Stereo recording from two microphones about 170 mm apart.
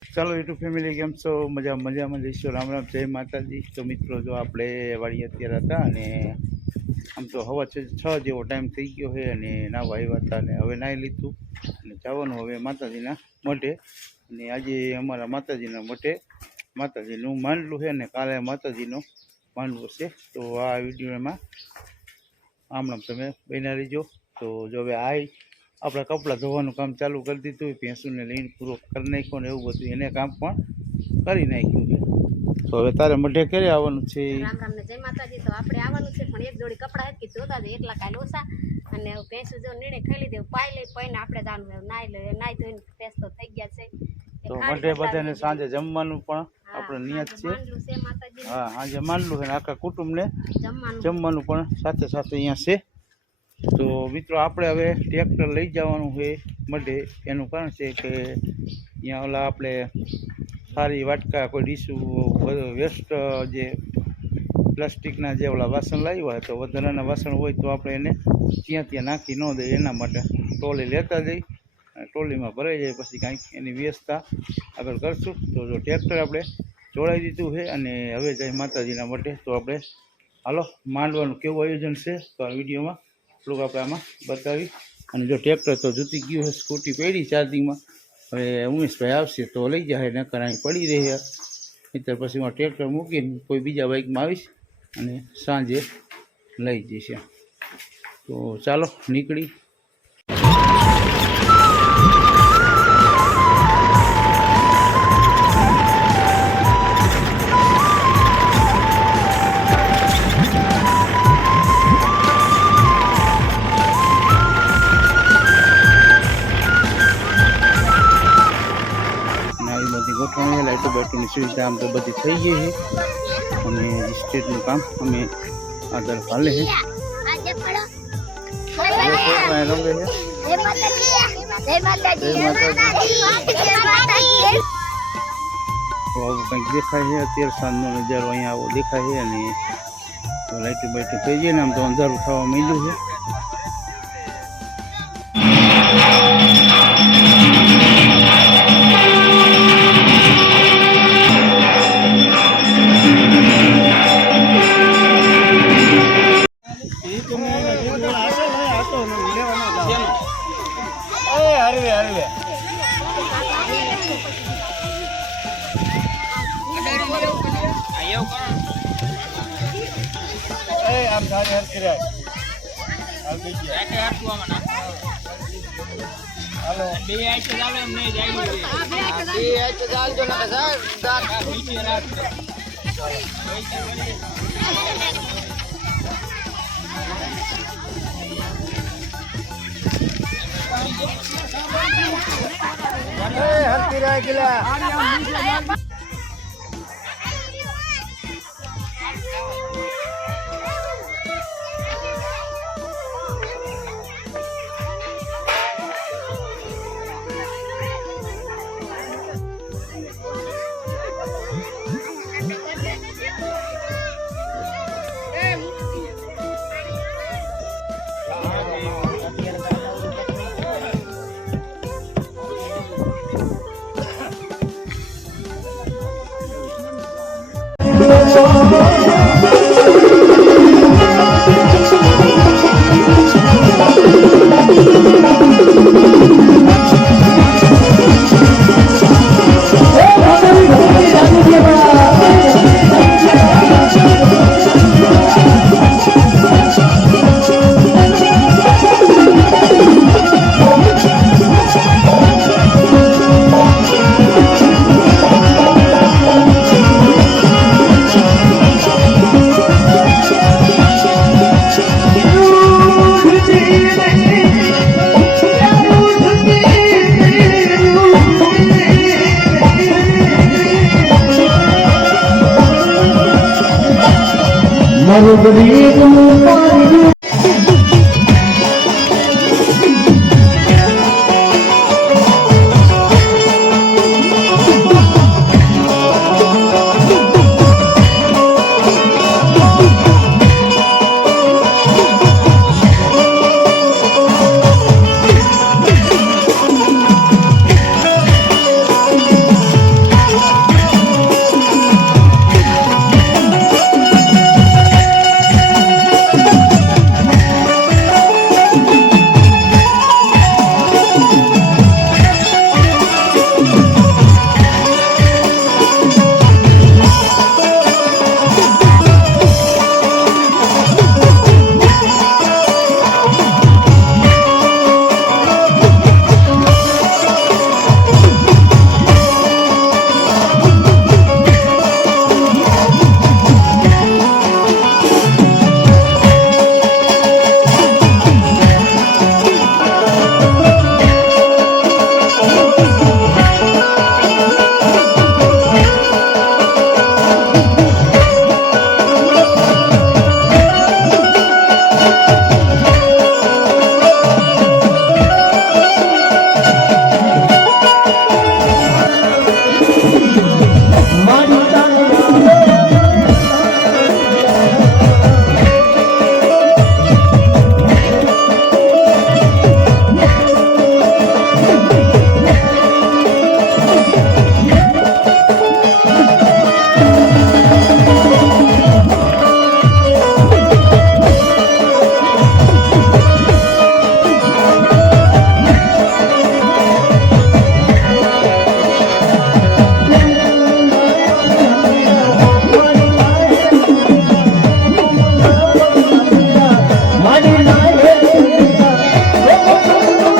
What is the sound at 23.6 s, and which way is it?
Speech, 10° right (ahead or behind).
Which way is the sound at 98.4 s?
10° right (ahead or behind).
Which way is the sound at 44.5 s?
20° right (ahead or behind).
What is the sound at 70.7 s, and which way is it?
Speech, 15° right (ahead or behind).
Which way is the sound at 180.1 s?
20° right (ahead or behind).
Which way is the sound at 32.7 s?
10° right (ahead or behind).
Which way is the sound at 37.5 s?
20° right (ahead or behind).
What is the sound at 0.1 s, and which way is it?
Speech, 15° right (ahead or behind).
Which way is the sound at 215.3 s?
90° right.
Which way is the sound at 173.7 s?
10° right (ahead or behind).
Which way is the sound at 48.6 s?
10° right (ahead or behind).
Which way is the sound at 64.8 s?
15° right (ahead or behind).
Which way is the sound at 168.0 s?
5° right (ahead or behind).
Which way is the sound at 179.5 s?
30° right (ahead or behind).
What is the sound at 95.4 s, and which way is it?
Speech, 10° right (ahead or behind).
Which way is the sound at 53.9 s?
20° right (ahead or behind).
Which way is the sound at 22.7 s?
15° right (ahead or behind).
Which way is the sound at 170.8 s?
20° left (ahead or behind).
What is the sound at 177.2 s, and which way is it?
Speech, 10° right (ahead or behind).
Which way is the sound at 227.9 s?
10° left (ahead or behind).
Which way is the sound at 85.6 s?
15° right (ahead or behind).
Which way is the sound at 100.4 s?
Centre (ahead or behind).